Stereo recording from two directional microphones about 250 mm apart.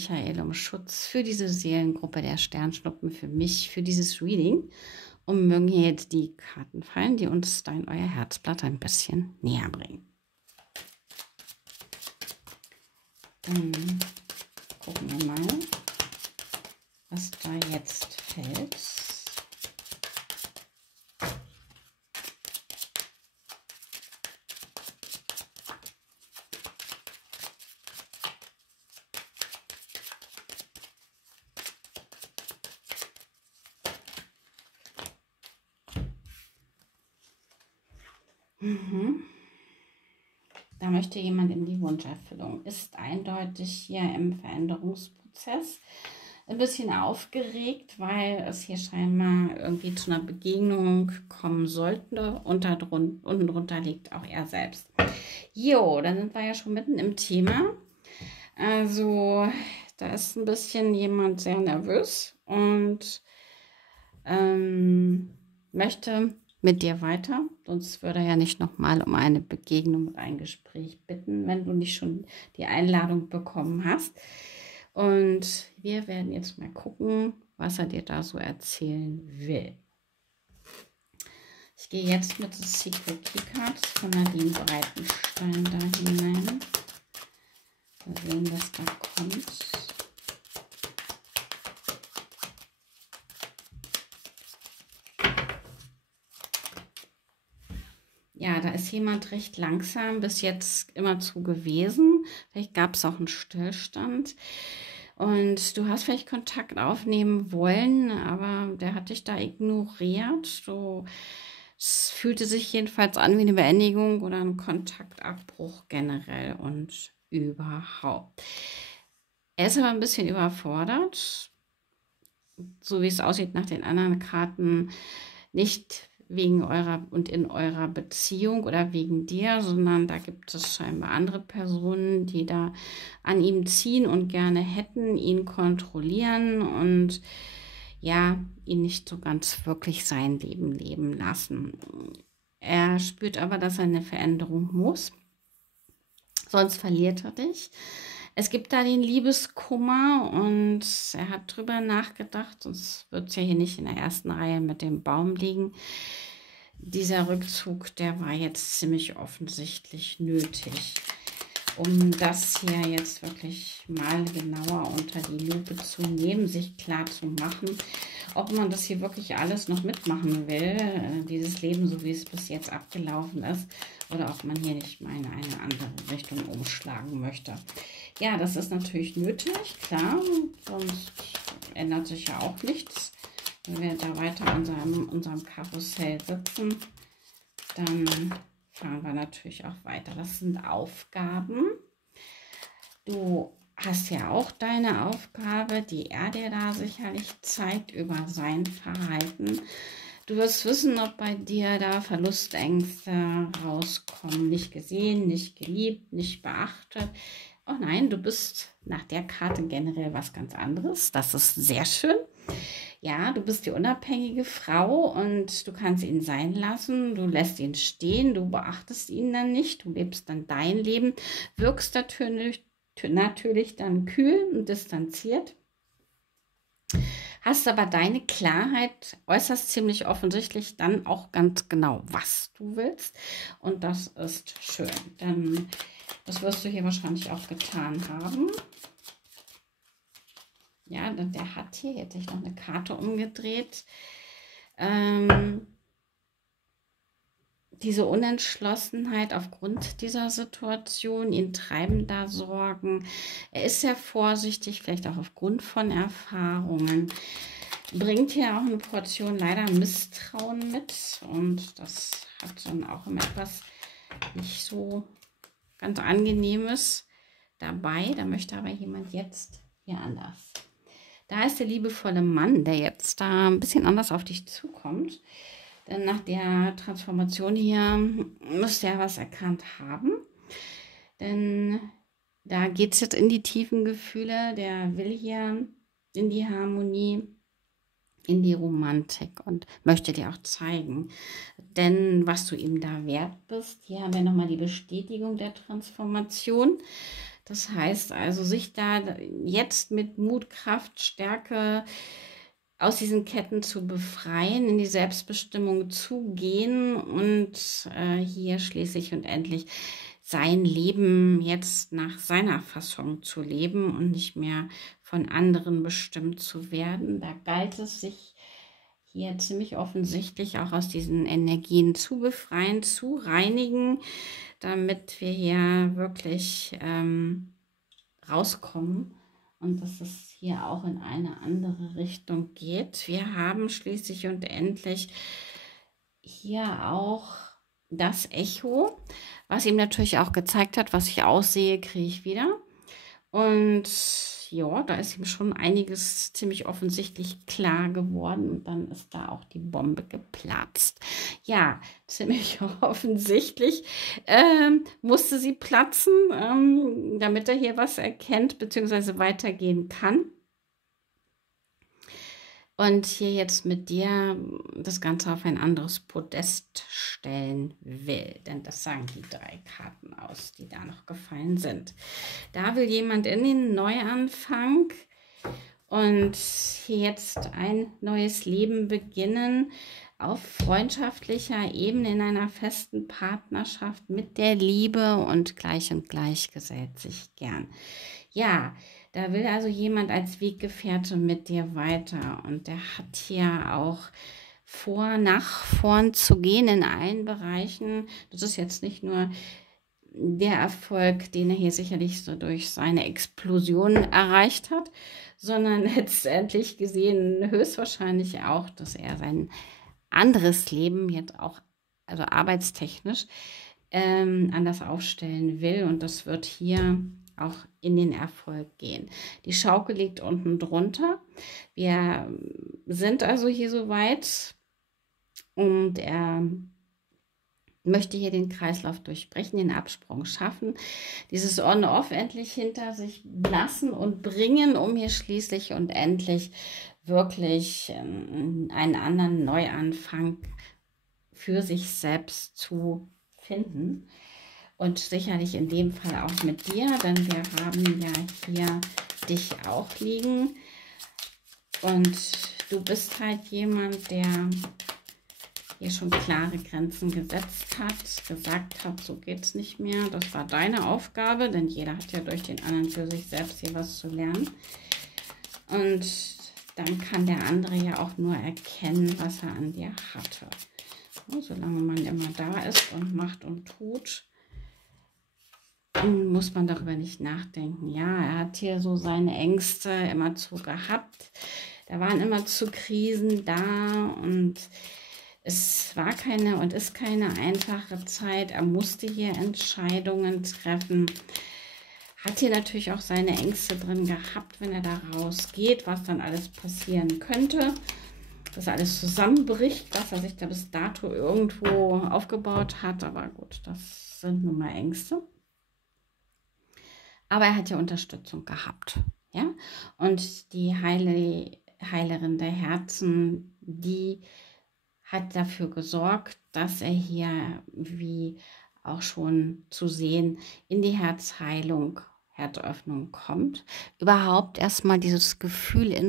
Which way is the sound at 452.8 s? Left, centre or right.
Right.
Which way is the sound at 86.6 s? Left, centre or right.
Centre.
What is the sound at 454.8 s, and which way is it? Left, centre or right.
Music, centre.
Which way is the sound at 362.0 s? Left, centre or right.
Right.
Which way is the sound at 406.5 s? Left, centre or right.
Right.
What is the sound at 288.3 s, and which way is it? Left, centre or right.
Speech, right.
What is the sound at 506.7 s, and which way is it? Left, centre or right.
Speech, right.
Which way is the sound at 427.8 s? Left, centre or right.
Right.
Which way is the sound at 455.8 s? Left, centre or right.
Right.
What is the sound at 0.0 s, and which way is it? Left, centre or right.
Speech, right.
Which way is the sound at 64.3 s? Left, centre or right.
Right.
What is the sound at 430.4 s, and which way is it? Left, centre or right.
A woman's voice, right.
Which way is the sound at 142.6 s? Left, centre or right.
Right.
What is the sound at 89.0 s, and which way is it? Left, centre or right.
Speech, centre.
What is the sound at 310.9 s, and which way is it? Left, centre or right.
Speech, right.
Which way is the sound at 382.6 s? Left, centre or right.
Right.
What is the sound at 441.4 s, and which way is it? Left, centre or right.
A woman's voice, right.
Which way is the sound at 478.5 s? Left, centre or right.
Right.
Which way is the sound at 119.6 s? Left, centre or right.
Right.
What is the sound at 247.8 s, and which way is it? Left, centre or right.
Speech, right.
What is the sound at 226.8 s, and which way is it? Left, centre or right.
Speech, right.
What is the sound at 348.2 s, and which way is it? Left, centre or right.
Speech, right.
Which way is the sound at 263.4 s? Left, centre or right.
Right.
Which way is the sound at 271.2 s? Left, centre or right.
Right.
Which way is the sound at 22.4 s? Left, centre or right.
Centre.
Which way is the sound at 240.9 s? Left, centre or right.
Right.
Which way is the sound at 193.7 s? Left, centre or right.
Right.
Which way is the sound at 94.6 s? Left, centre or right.
Centre.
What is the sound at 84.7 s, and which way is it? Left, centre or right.
Speech, centre.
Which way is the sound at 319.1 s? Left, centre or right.
Right.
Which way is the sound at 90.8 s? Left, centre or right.
Centre.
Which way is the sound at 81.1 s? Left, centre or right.
Right.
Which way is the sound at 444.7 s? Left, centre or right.
Right.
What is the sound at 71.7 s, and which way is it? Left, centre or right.
Speech, right.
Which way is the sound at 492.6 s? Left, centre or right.
Right.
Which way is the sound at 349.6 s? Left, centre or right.
Right.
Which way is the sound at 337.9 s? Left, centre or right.
Right.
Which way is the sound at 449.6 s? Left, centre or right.
Right.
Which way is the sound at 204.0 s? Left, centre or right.
Centre.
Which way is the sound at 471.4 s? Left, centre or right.
Right.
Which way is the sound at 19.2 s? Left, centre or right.
Centre.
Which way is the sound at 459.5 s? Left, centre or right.
Right.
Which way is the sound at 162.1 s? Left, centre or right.
Right.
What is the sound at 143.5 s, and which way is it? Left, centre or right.
Speech, right.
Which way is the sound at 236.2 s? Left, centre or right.
Right.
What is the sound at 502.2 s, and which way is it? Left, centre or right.
Speech, right.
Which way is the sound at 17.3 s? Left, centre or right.
Centre.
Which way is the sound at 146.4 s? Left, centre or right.
Right.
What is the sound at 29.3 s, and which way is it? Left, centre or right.
Shuffling cards, centre.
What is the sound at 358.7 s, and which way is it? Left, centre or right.
Speech, right.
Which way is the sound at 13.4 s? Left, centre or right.
Centre.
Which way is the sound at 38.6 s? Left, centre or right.
Right.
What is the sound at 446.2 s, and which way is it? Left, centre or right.
Speech, centre.